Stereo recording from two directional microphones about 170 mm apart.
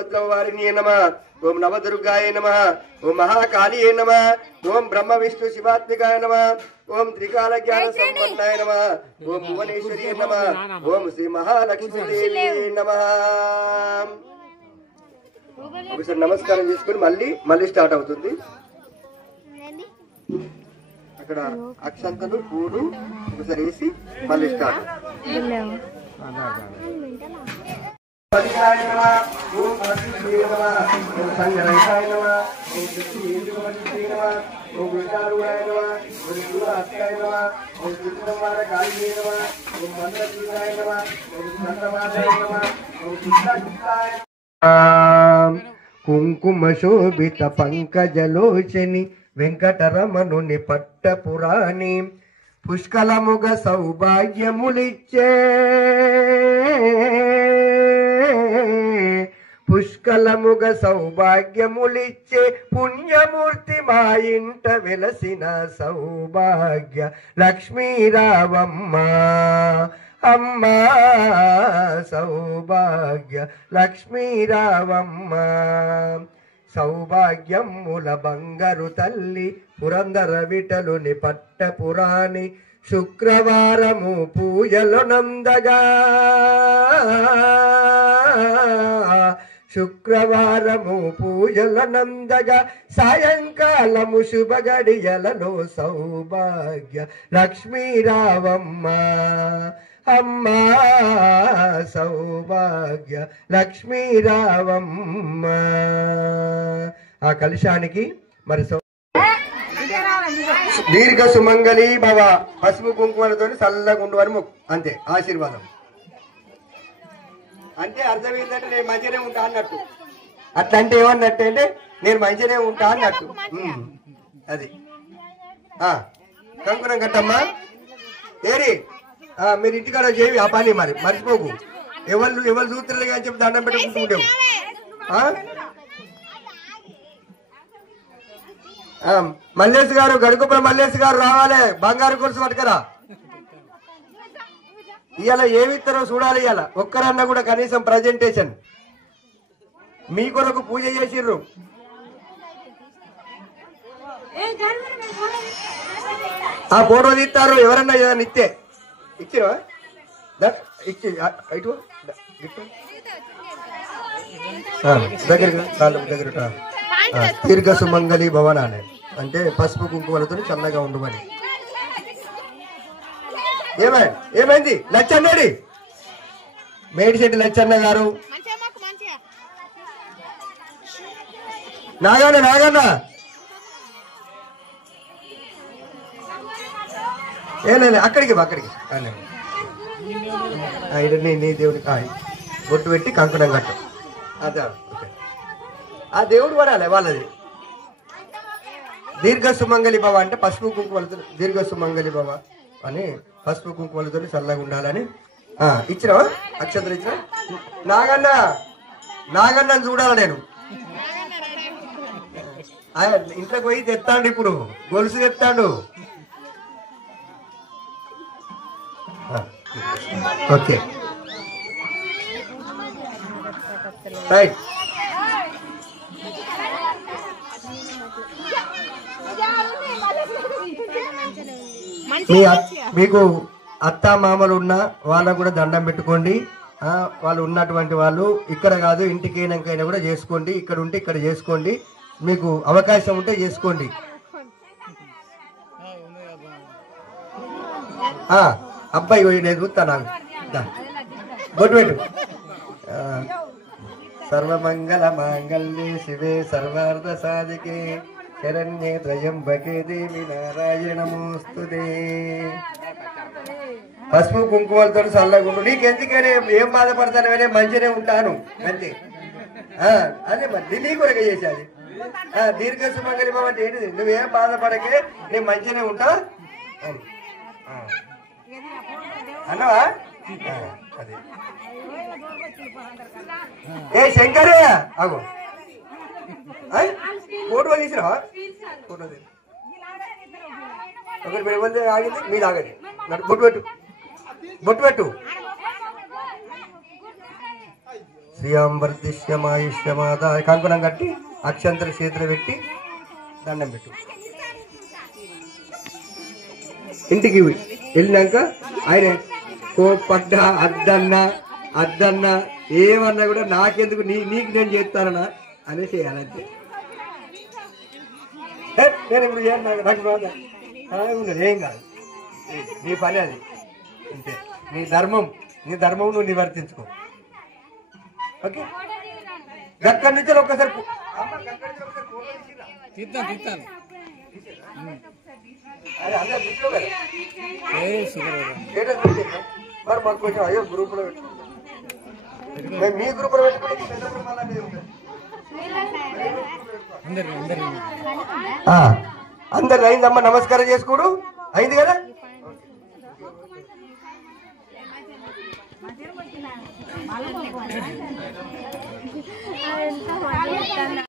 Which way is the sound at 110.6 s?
35° right (ahead or behind).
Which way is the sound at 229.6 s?
35° right (ahead or behind).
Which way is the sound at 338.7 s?
20° right (ahead or behind).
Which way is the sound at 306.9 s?
45° right (ahead or behind).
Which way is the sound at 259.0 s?
35° right (ahead or behind).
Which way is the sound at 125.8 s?
35° right (ahead or behind).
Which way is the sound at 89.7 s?
45° right (ahead or behind).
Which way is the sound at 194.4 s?
40° right (ahead or behind).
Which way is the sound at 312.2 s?
40° right (ahead or behind).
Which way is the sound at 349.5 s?
20° right (ahead or behind).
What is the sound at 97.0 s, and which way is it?
Mantra, 45° right (ahead or behind).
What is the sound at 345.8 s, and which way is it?
Chatter, 40° right (ahead or behind).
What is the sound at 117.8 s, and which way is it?
A man's voice, 40° right (ahead or behind).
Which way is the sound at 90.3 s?
45° right (ahead or behind).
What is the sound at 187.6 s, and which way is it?
A man's voice, 40° right (ahead or behind).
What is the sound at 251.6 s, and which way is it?
A man's voice, 30° right (ahead or behind).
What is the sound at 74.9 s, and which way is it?
Mantra, 50° right (ahead or behind).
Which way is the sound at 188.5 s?
20° right (ahead or behind).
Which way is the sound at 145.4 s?
40° right (ahead or behind).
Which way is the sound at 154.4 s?
40° right (ahead or behind).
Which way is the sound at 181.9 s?
40° right (ahead or behind).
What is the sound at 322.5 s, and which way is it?
Speech, 20° right (ahead or behind).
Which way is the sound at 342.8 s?
20° right (ahead or behind).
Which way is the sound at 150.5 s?
40° right (ahead or behind).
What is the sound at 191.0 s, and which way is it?
A man's voice, 40° right (ahead or behind).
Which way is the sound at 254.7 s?
40° right (ahead or behind).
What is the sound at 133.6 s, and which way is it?
A child's voice, 45° right (ahead or behind).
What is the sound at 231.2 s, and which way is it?
Music, 40° right (ahead or behind).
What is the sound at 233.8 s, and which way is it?
A man's voice, 20° right (ahead or behind).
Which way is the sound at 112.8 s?
40° right (ahead or behind).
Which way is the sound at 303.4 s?
20° right (ahead or behind).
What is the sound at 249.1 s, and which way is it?
A man's voice, 30° right (ahead or behind).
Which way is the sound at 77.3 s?
50° right (ahead or behind).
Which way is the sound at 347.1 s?
75° right (ahead or behind).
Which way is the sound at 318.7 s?
40° right (ahead or behind).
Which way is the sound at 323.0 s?
45° right (ahead or behind).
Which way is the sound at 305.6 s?
45° right (ahead or behind).